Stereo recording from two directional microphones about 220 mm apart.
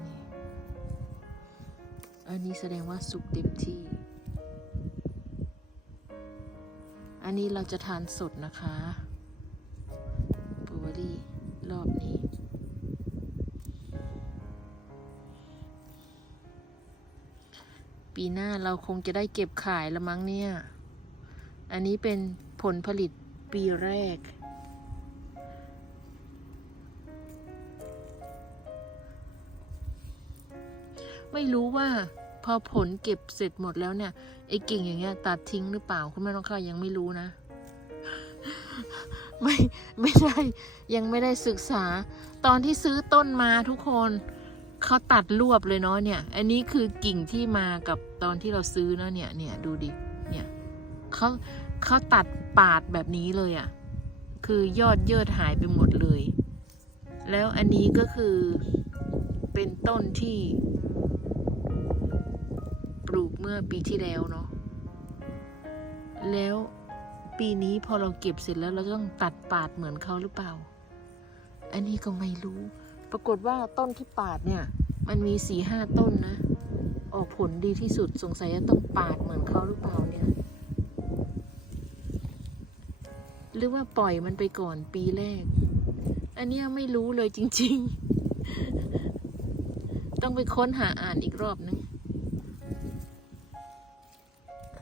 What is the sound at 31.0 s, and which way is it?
Speech, 20° right (ahead or behind).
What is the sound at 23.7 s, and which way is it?
Music, 30° right (ahead or behind).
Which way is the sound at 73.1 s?
Centre (ahead or behind).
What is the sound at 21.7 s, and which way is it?
A woman's voice, 20° right (ahead or behind).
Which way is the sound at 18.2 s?
Centre (ahead or behind).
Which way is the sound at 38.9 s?
15° right (ahead or behind).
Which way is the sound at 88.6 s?
20° right (ahead or behind).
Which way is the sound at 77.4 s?
25° right (ahead or behind).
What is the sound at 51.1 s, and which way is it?
Speech, 20° right (ahead or behind).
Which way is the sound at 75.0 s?
20° right (ahead or behind).